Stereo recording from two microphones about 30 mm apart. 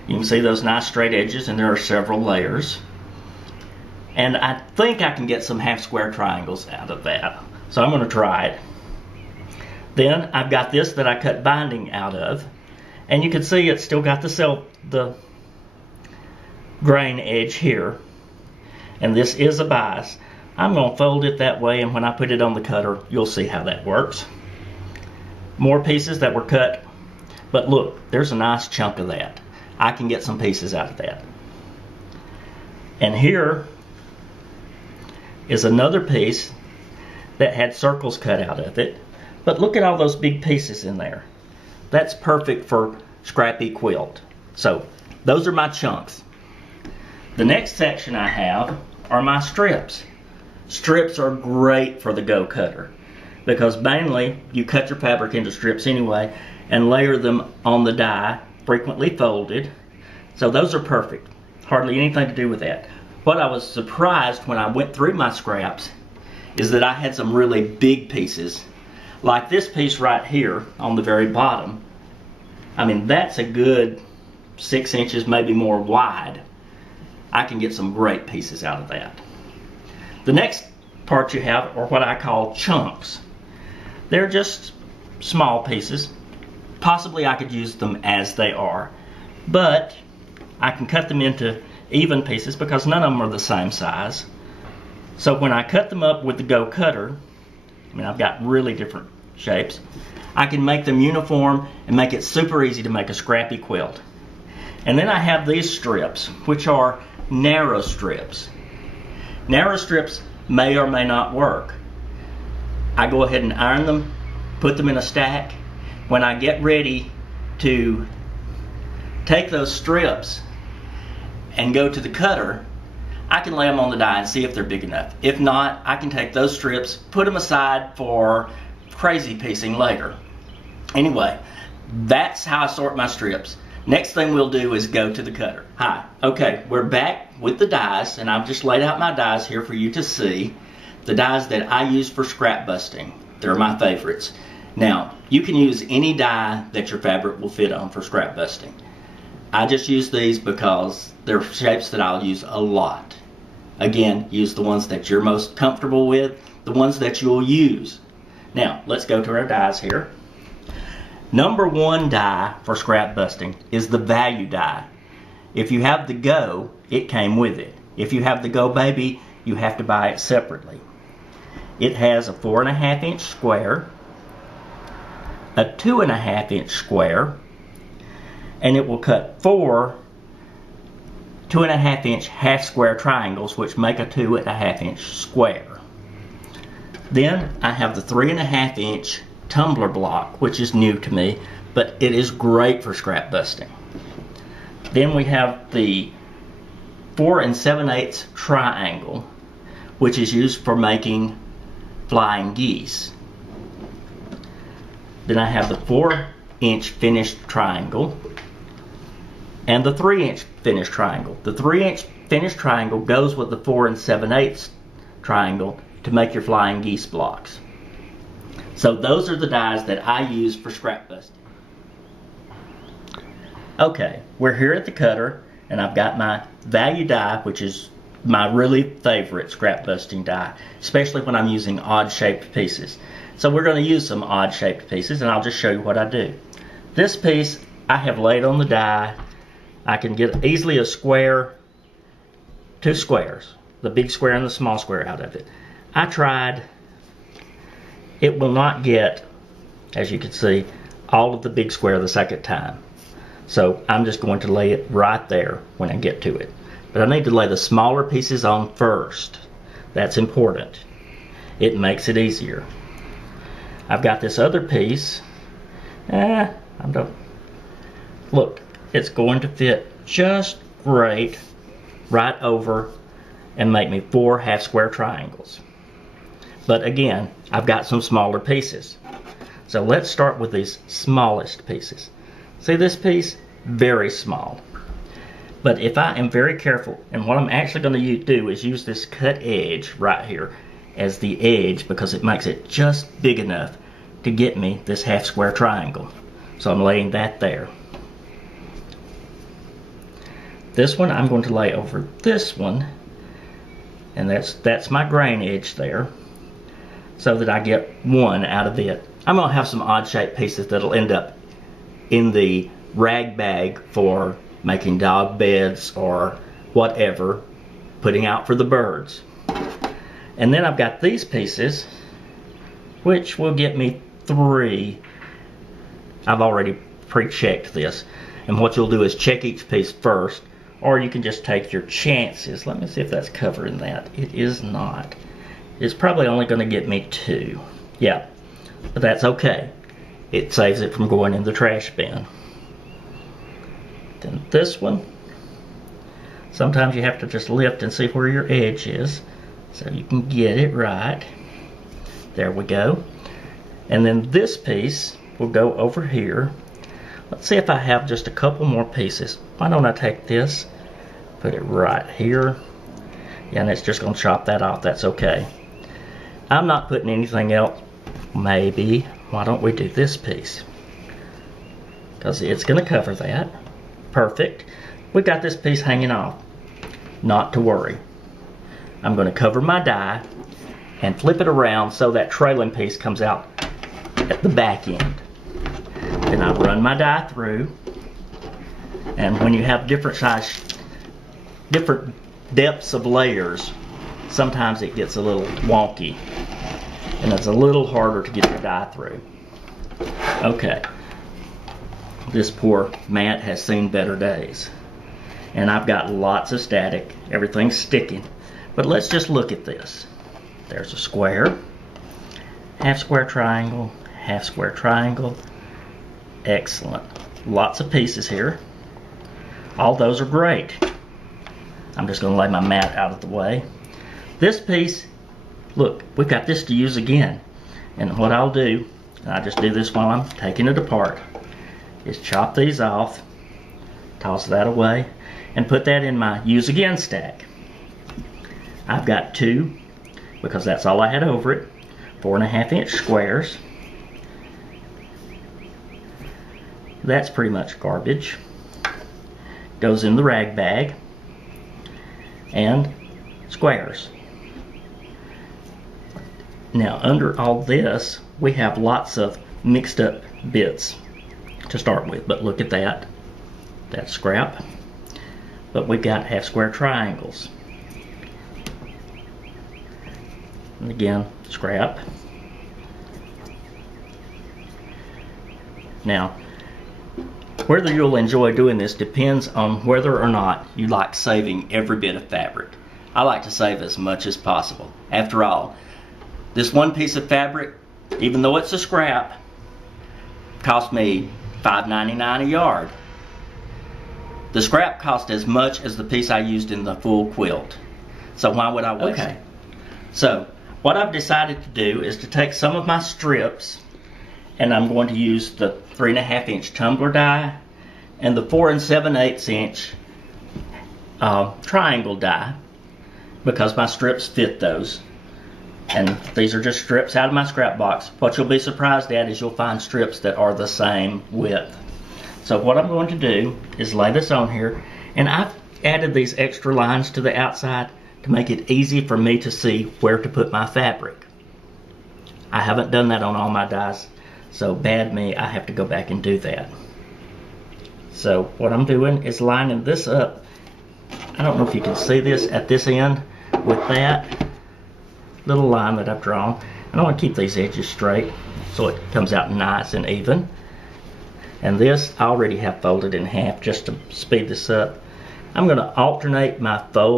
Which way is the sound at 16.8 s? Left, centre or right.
Centre.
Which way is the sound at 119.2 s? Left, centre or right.
Centre.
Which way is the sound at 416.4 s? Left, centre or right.
Centre.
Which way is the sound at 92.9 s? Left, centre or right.
Centre.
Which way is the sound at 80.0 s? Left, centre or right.
Centre.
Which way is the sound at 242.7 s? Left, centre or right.
Centre.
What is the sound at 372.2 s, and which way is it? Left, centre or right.
Speech, centre.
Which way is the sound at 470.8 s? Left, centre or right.
Centre.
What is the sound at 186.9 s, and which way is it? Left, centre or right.
Speech, centre.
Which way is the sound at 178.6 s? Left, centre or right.
Centre.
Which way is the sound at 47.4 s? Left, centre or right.
Centre.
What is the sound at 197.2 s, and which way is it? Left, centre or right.
Speech, centre.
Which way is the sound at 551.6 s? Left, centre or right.
Centre.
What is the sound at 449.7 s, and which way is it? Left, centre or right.
Speech, centre.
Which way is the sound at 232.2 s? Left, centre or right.
Centre.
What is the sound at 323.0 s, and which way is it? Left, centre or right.
Speech, centre.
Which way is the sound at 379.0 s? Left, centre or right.
Centre.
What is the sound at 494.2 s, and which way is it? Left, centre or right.
Speech, centre.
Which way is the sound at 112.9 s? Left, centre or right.
Centre.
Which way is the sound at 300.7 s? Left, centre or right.
Centre.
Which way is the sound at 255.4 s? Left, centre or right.
Centre.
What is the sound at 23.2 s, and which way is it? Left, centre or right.
Speech, centre.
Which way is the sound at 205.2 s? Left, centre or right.
Centre.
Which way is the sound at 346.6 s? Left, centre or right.
Centre.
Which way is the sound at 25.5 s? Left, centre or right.
Centre.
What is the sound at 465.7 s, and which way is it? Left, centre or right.
Speech, centre.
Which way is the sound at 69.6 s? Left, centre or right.
Centre.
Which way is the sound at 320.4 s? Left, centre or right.
Centre.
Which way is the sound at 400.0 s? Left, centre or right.
Centre.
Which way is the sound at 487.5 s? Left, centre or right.
Centre.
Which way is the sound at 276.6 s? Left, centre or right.
Centre.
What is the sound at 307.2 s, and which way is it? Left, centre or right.
Speech, centre.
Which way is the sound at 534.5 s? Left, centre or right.
Centre.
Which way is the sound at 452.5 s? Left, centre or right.
Centre.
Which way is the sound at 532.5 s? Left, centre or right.
Centre.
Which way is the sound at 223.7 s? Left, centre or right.
Centre.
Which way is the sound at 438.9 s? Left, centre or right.
Centre.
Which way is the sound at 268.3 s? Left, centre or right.
Centre.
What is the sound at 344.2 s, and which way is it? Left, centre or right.
Speech, centre.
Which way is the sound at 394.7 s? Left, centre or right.
Centre.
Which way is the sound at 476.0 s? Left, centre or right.
Centre.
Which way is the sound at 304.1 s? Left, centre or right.
Centre.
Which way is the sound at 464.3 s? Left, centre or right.
Centre.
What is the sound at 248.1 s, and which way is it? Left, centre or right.
Speech, centre.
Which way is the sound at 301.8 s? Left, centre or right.
Centre.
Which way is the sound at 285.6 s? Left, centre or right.
Centre.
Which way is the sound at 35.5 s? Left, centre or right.
Centre.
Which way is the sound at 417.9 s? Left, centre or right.
Centre.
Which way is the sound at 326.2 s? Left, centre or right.
Centre.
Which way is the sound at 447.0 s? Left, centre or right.
Centre.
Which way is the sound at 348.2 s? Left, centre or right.
Centre.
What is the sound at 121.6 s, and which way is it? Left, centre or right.
Speech, centre.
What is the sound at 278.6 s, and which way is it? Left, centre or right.
Speech, centre.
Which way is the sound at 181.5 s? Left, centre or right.
Centre.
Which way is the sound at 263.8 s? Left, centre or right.
Centre.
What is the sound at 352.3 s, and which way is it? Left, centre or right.
Speech, centre.